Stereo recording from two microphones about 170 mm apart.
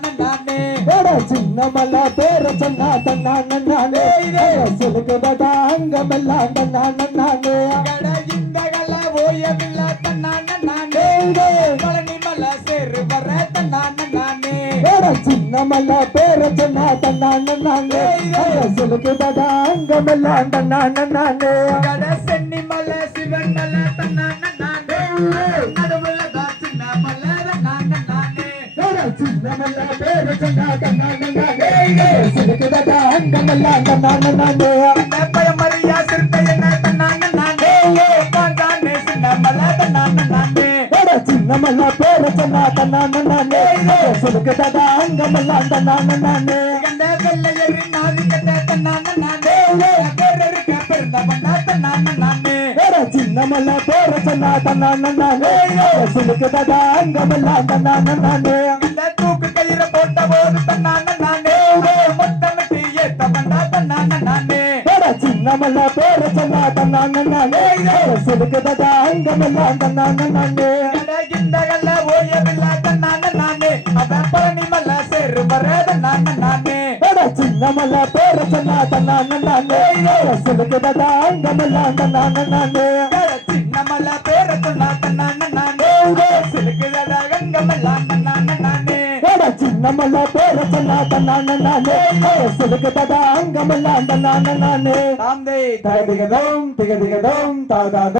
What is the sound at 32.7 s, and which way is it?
Music, 55° left (ahead or behind).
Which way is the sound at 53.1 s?
35° left (ahead or behind).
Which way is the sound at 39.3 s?
30° left (ahead or behind).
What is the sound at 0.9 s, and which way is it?
Music, 35° left (ahead or behind).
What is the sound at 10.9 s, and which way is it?
Music, 35° left (ahead or behind).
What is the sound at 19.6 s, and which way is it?
Music, 25° left (ahead or behind).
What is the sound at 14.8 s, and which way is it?
Music, 35° left (ahead or behind).